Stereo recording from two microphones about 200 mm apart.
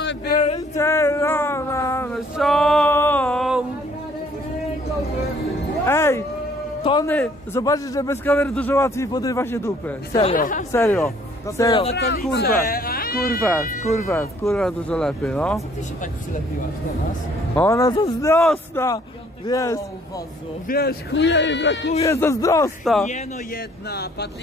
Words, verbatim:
别人才让那个show. Ej, Tony, zobaczysz, że bez kamery dużo łatwiej podrywa się dupy. Serio, serio. Serio, kurwa, kurwa, kurwa, kurwa dużo lepiej, no. Co ty się tak przylepiłaś do nas? Ona zazdrosna, wiesz, wiesz, chuja jej brakuje, zazdrosna. Nie no jedna,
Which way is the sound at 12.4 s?
45° left (ahead or behind).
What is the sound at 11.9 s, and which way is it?
Speech, 55° left (ahead or behind).